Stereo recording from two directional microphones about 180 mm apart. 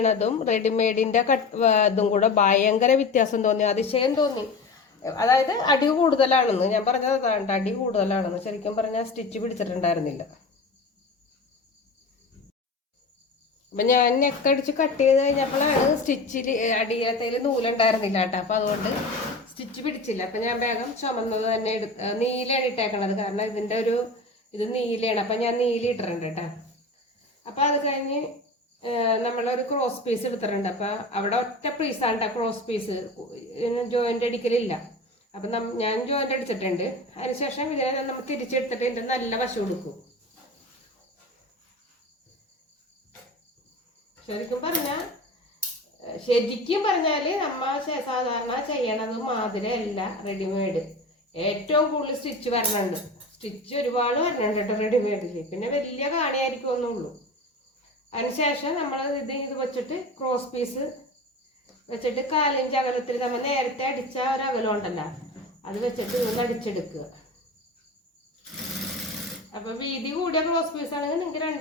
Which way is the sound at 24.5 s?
35° left (ahead or behind).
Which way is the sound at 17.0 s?
30° left (ahead or behind).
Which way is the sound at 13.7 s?
50° left (ahead or behind).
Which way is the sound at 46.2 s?
30° left (ahead or behind).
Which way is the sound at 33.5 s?
30° left (ahead or behind).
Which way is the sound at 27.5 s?
35° left (ahead or behind).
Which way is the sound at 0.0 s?
40° left (ahead or behind).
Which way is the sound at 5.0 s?
15° left (ahead or behind).